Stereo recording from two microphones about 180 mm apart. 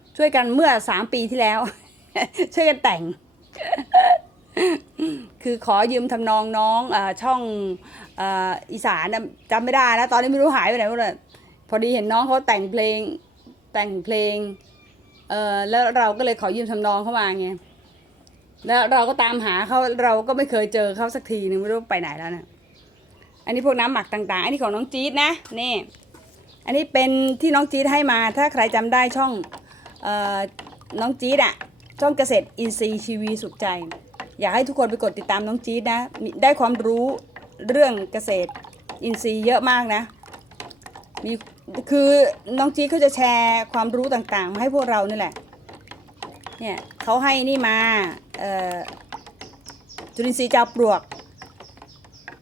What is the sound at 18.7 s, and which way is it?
Speech, 25° right (ahead or behind).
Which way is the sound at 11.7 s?
20° right (ahead or behind).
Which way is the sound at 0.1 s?
15° right (ahead or behind).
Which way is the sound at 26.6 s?
15° right (ahead or behind).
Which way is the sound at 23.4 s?
15° right (ahead or behind).